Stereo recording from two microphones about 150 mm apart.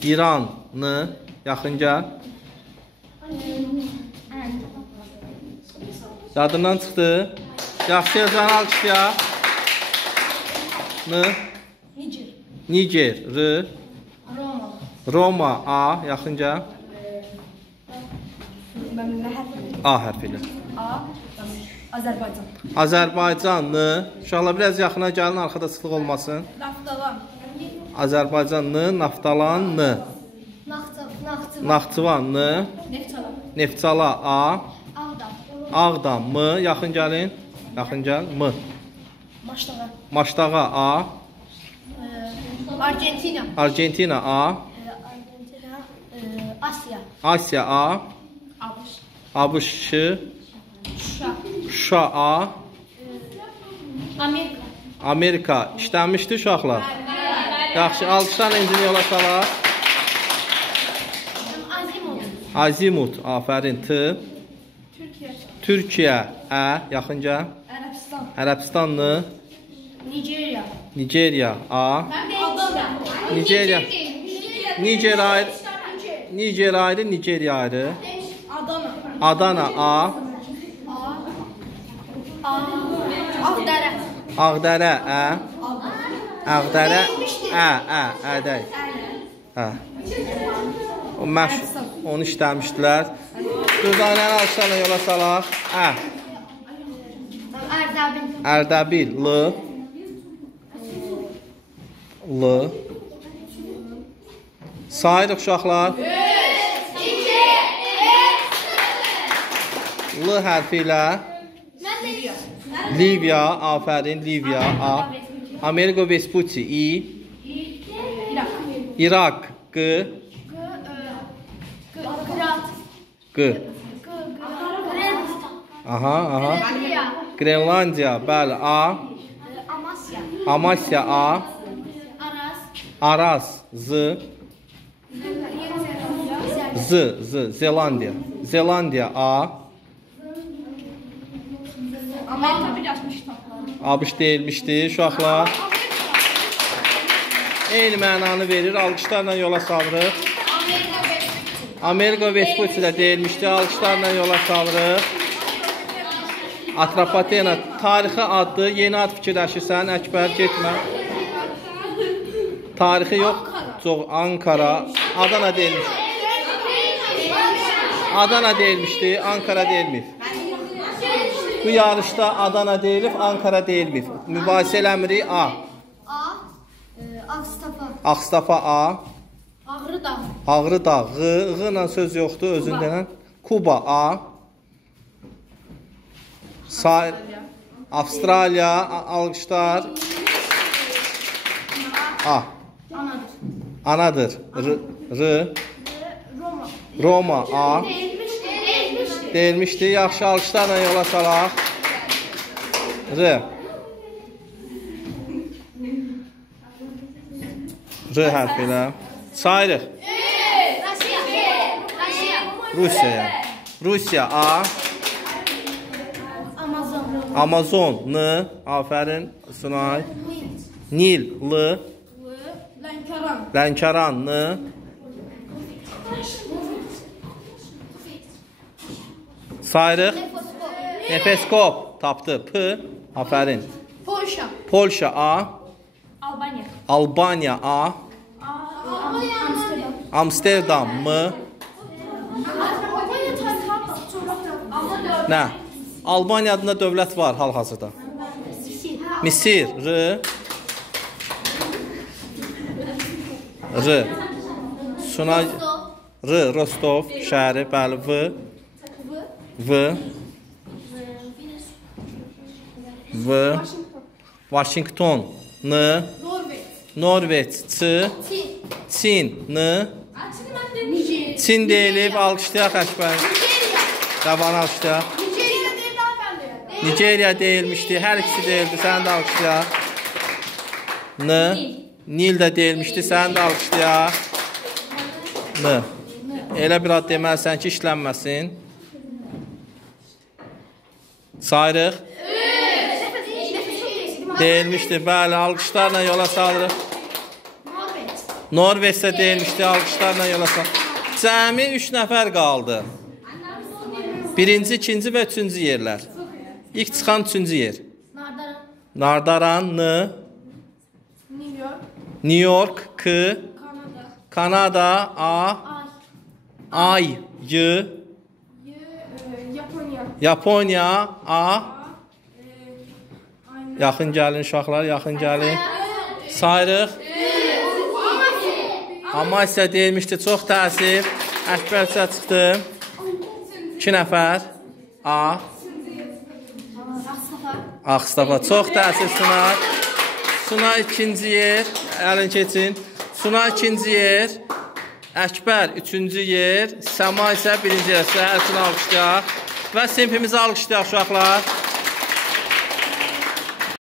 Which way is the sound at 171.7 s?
10° left (ahead or behind).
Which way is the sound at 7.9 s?
10° right (ahead or behind).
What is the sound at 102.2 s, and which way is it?
A man's voice, 5° right (ahead or behind).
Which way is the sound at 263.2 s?
20° right (ahead or behind).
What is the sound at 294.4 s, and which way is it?
A man's voice, 10° right (ahead or behind).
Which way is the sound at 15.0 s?
10° right (ahead or behind).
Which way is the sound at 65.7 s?
10° right (ahead or behind).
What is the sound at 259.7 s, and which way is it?
Speech, 5° right (ahead or behind).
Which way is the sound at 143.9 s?
10° right (ahead or behind).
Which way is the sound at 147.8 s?
10° right (ahead or behind).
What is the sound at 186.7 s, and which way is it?
A man's voice, 5° right (ahead or behind).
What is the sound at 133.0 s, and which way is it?
A man's voice, 10° right (ahead or behind).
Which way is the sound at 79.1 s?
10° right (ahead or behind).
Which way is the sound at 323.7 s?
10° right (ahead or behind).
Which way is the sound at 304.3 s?
5° right (ahead or behind).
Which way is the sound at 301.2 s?
5° right (ahead or behind).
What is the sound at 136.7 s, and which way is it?
A man's voice, 10° right (ahead or behind).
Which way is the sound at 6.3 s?
5° left (ahead or behind).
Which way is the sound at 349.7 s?
10° right (ahead or behind).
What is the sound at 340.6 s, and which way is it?
A man's voice, 10° right (ahead or behind).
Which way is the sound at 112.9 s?
10° right (ahead or behind).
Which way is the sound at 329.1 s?
10° right (ahead or behind).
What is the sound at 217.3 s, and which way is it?
A man's voice, 15° right (ahead or behind).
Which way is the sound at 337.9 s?
10° right (ahead or behind).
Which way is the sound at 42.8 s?
10° right (ahead or behind).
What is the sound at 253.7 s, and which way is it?
A man's voice, 5° right (ahead or behind).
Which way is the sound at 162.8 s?
10° right (ahead or behind).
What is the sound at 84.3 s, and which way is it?
A woman's voice, 10° right (ahead or behind).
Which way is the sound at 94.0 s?
Centre (ahead or behind).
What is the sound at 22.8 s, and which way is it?
A man's voice, 5° right (ahead or behind).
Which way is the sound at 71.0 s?
10° right (ahead or behind).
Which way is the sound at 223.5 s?
15° right (ahead or behind).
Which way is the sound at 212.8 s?
15° right (ahead or behind).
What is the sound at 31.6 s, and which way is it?
A man's voice, 10° right (ahead or behind).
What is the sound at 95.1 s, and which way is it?
A man's voice, centre (ahead or behind).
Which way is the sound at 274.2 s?
Centre (ahead or behind).